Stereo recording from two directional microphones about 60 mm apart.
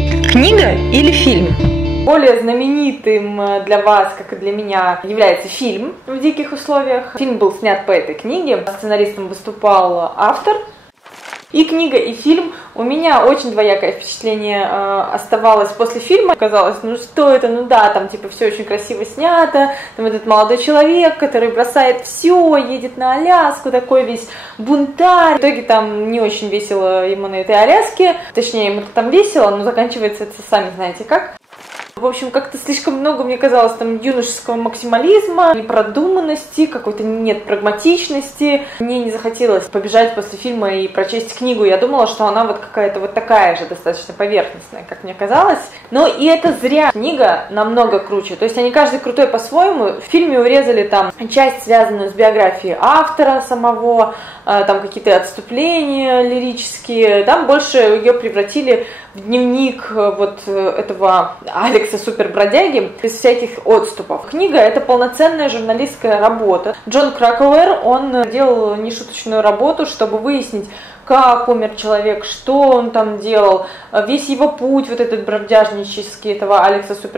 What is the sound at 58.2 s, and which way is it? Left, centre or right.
Speech, right.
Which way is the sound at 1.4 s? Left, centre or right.
Centre.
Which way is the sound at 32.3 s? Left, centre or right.
Right.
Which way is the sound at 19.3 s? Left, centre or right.
Right.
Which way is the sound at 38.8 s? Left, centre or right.
Right.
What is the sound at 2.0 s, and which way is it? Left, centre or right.
Speech, right.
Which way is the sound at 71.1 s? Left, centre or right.
Centre.